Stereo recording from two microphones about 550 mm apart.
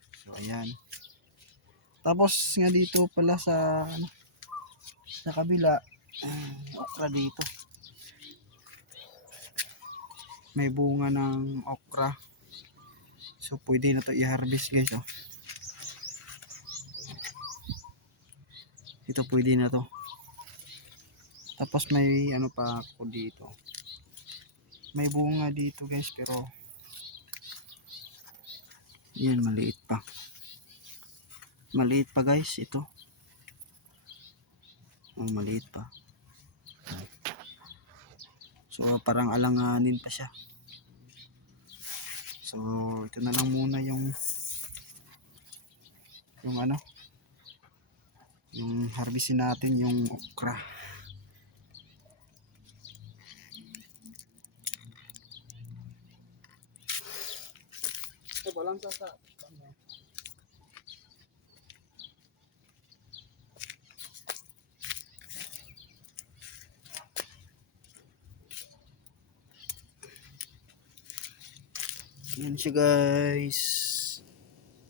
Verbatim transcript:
So ayan. Tapos nga dito pala sa ano, sa kabila, uh, okra dito. May bunga ng okra. So pwede na to i-harvest guys, oh. Ito pwede na to. Tapos may ano pa ako dito. May bunga dito guys, pero yan, maliit pa. Maliit pa guys ito. Oh, maliit pa. So parang alanganin pa siya. So ito na lang muna yung yung ano, yung harvestin natin yung okra. Ito balang sa sa yan siya guys.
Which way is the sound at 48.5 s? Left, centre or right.
Right.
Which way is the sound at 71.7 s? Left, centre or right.
Right.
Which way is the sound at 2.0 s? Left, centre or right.
Right.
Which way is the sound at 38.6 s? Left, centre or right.
Right.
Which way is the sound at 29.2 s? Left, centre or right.
Right.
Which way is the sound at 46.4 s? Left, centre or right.
Right.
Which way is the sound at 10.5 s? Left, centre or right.
Right.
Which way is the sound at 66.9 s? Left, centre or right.
Centre.